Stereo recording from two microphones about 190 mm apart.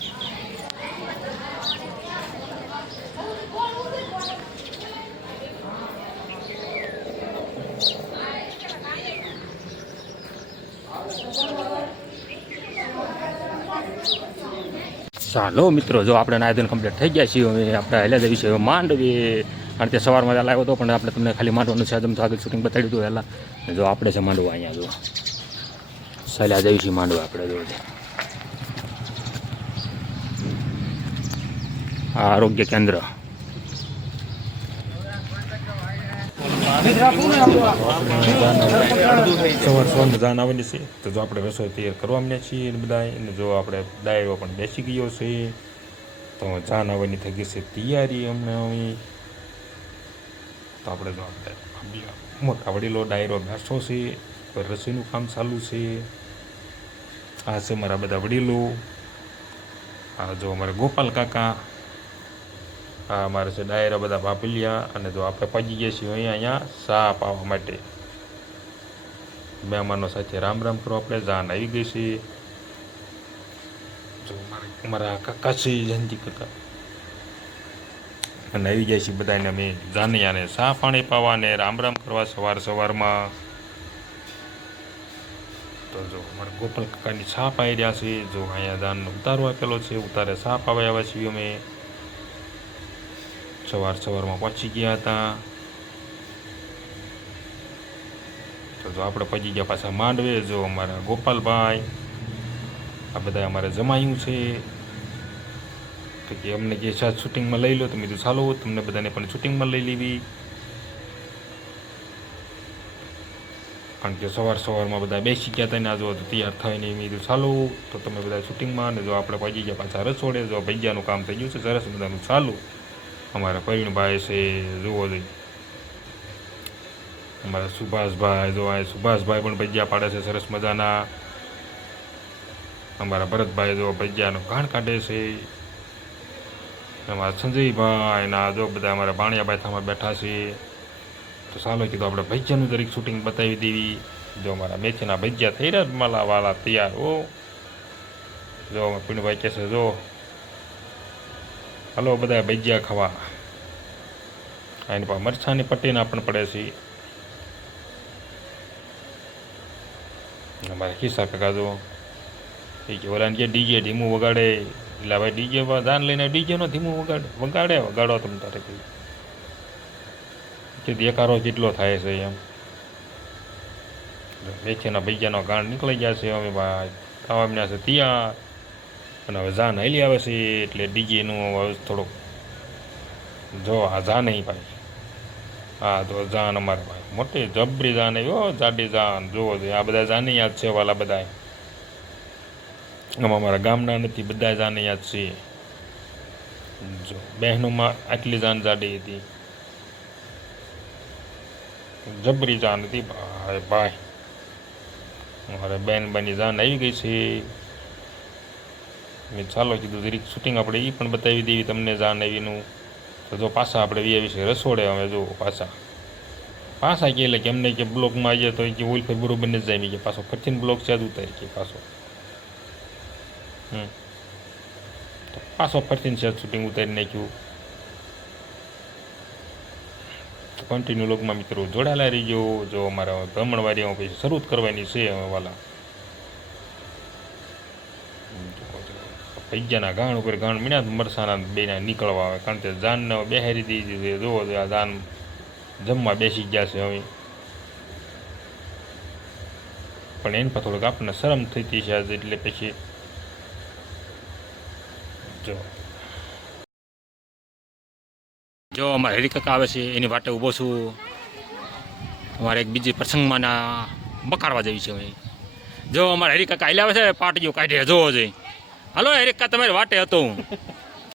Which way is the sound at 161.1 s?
35° right (ahead or behind).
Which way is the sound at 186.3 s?
5° right (ahead or behind).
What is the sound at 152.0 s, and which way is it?
Speech, 15° right (ahead or behind).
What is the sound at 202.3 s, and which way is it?
Speech, 35° right (ahead or behind).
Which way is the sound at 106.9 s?
10° right (ahead or behind).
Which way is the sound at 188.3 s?
5° right (ahead or behind).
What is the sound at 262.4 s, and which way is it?
Speech, centre (ahead or behind).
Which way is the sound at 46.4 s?
10° right (ahead or behind).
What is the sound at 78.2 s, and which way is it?
Speech, 10° right (ahead or behind).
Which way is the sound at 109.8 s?
40° right (ahead or behind).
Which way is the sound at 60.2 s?
20° right (ahead or behind).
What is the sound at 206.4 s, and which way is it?
Speech, 35° right (ahead or behind).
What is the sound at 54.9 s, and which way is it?
Speech, 5° right (ahead or behind).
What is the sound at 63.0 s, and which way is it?
A man's voice, 10° right (ahead or behind).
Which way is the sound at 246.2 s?
5° right (ahead or behind).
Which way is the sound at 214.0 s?
5° right (ahead or behind).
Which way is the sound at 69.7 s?
5° right (ahead or behind).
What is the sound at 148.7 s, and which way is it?
Speech, 10° right (ahead or behind).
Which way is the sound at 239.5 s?
10° right (ahead or behind).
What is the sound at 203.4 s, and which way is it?
Speech, 30° right (ahead or behind).